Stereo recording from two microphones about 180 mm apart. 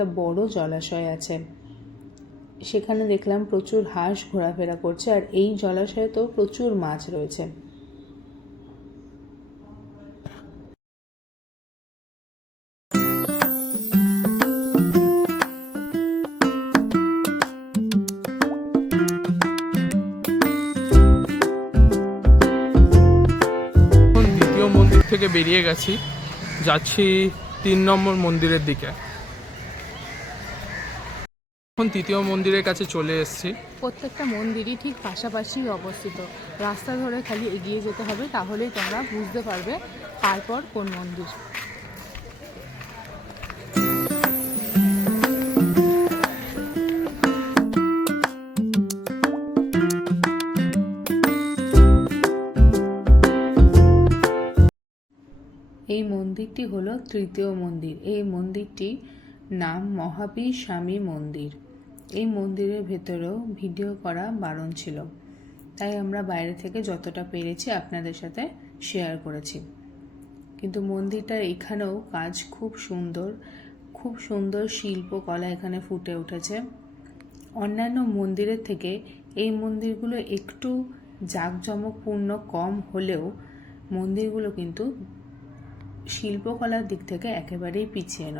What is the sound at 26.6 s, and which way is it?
A man's voice, 10° left (ahead or behind).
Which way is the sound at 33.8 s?
20° left (ahead or behind).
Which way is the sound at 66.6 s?
15° left (ahead or behind).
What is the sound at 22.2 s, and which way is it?
Music, centre (ahead or behind).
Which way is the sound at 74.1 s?
15° left (ahead or behind).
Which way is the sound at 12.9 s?
Centre (ahead or behind).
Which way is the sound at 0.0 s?
25° left (ahead or behind).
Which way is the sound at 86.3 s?
15° left (ahead or behind).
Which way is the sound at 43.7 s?
Centre (ahead or behind).